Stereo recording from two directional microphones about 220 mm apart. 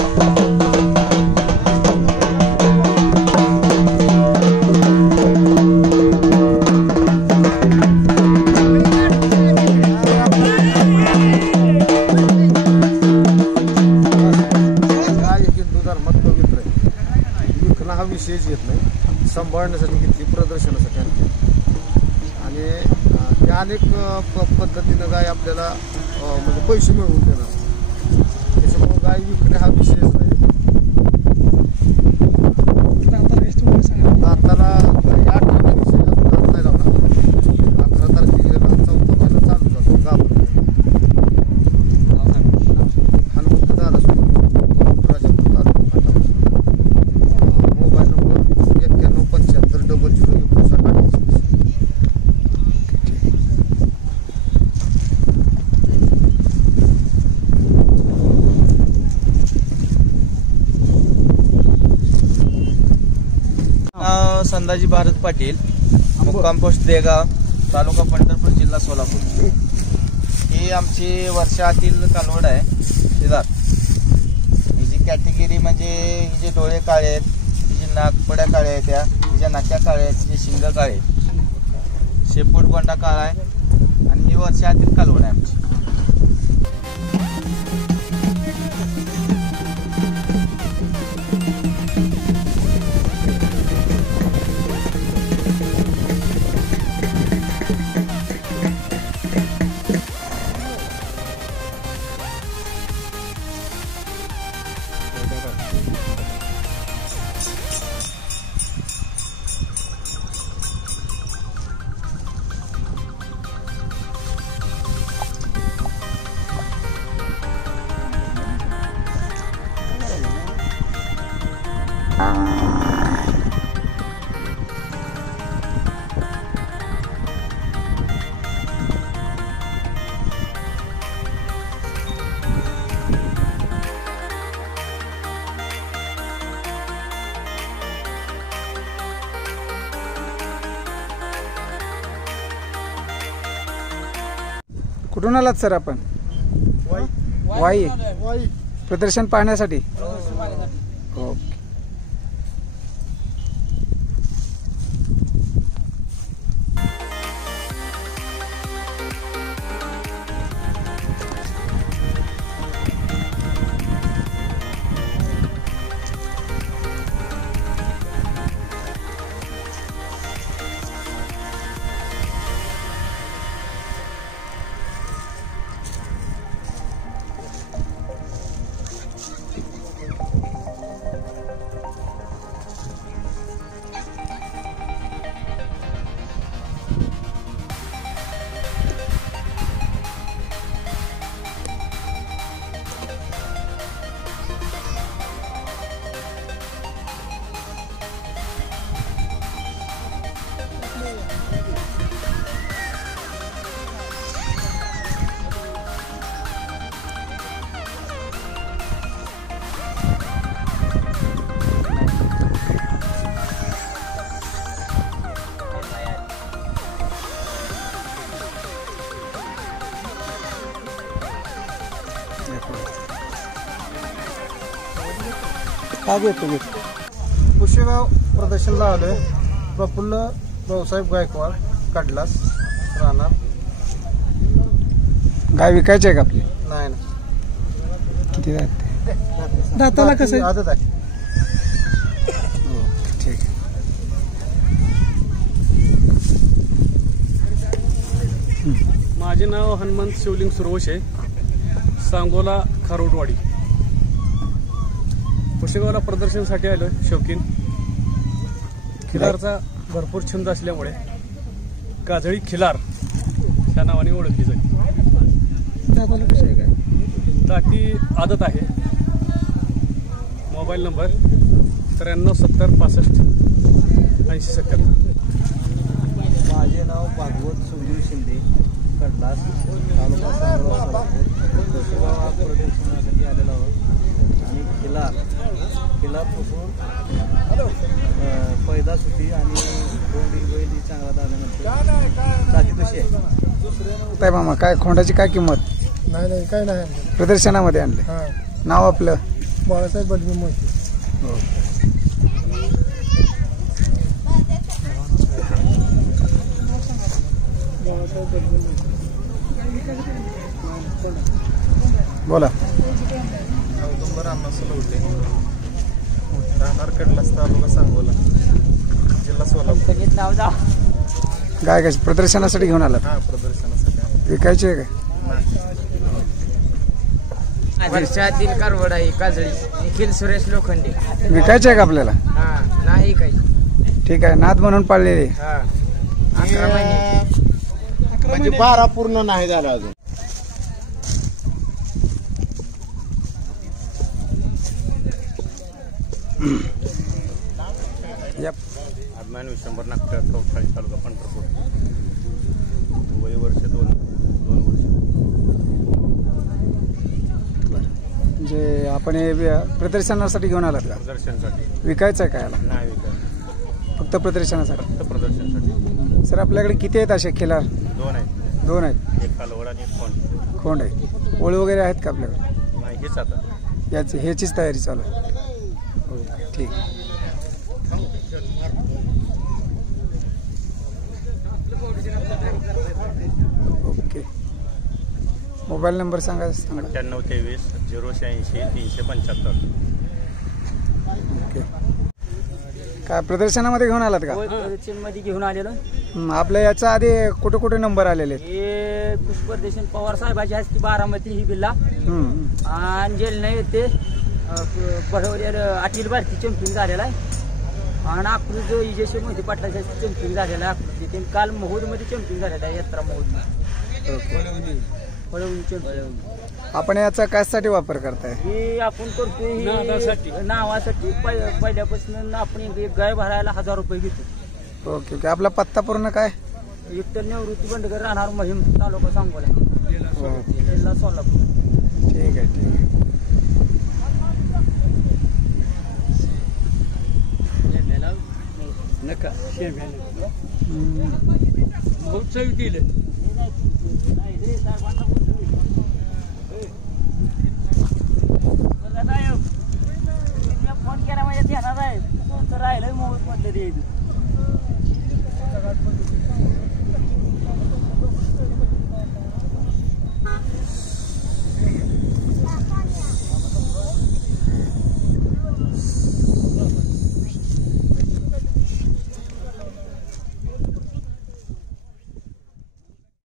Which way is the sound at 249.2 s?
5° right (ahead or behind).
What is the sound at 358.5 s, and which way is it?
Speech, centre (ahead or behind).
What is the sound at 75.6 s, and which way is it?
Speech, 5° left (ahead or behind).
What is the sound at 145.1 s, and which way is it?
Speech, 5° right (ahead or behind).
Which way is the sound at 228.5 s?
10° right (ahead or behind).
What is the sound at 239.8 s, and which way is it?
Speech, 50° left (ahead or behind).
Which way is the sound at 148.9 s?
Centre (ahead or behind).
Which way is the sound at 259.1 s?
15° right (ahead or behind).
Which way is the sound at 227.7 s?
10° right (ahead or behind).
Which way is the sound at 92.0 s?
50° right (ahead or behind).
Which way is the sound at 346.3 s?
Centre (ahead or behind).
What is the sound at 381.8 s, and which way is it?
Vehicle, 50° right (ahead or behind).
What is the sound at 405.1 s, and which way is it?
Speech, 10° right (ahead or behind).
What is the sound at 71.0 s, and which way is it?
Speech, centre (ahead or behind).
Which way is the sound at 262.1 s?
10° right (ahead or behind).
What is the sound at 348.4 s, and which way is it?
Speech, centre (ahead or behind).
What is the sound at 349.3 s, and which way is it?
Speech, 10° right (ahead or behind).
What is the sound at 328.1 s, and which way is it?
Speech, 5° right (ahead or behind).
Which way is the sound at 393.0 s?
Centre (ahead or behind).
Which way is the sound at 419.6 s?
50° left (ahead or behind).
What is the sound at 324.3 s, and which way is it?
Speech, centre (ahead or behind).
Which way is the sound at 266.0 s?
45° left (ahead or behind).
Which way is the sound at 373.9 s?
Centre (ahead or behind).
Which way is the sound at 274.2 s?
5° right (ahead or behind).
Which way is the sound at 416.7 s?
Centre (ahead or behind).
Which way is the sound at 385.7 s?
Centre (ahead or behind).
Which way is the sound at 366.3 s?
Centre (ahead or behind).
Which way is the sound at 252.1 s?
5° right (ahead or behind).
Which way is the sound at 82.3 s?
5° left (ahead or behind).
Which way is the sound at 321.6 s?
Centre (ahead or behind).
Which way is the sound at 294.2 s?
Centre (ahead or behind).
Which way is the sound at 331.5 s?
Centre (ahead or behind).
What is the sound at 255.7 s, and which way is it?
Speech, 10° right (ahead or behind).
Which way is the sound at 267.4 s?
5° right (ahead or behind).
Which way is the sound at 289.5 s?
25° left (ahead or behind).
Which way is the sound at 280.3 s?
20° left (ahead or behind).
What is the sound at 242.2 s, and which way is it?
Cat, 35° left (ahead or behind).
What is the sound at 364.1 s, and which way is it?
Speech, centre (ahead or behind).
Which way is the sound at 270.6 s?
5° right (ahead or behind).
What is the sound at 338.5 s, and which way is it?
A man's voice, 10° right (ahead or behind).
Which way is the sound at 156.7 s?
Centre (ahead or behind).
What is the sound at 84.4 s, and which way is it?
Speech, 5° left (ahead or behind).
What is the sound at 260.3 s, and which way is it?
Speech, 10° right (ahead or behind).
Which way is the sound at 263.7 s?
Centre (ahead or behind).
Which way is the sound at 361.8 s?
Centre (ahead or behind).